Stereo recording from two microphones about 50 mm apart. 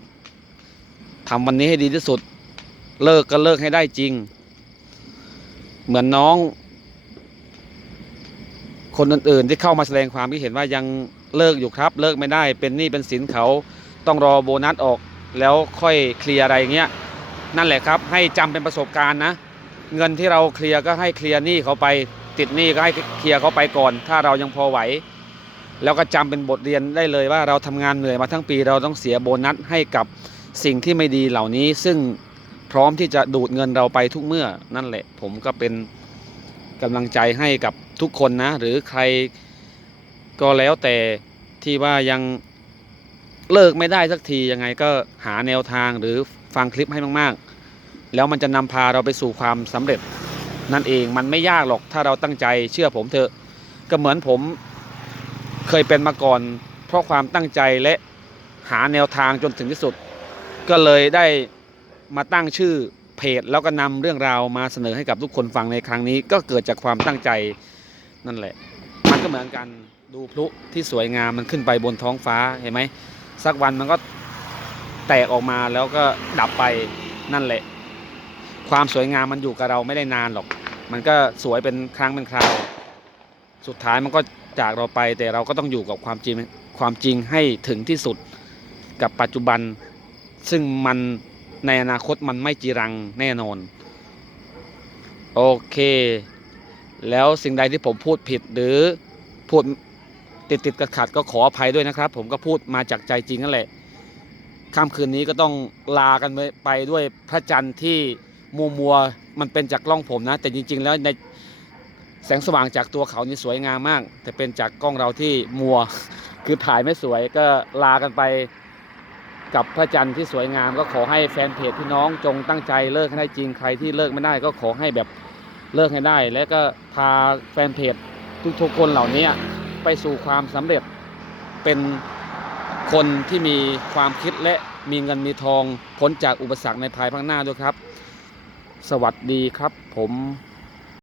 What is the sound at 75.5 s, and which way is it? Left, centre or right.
Speech, left.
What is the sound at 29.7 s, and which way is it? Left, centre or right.
Speech, right.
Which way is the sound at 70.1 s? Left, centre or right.
Left.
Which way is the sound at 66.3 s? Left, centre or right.
Right.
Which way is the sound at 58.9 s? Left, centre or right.
Right.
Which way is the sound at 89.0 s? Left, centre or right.
Left.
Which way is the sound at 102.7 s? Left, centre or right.
Left.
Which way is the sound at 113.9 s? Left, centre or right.
Left.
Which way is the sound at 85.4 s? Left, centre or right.
Left.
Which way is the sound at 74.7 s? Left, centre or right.
Centre.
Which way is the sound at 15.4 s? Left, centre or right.
Right.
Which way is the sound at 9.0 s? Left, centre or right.
Right.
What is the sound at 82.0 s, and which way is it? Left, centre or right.
Speech, left.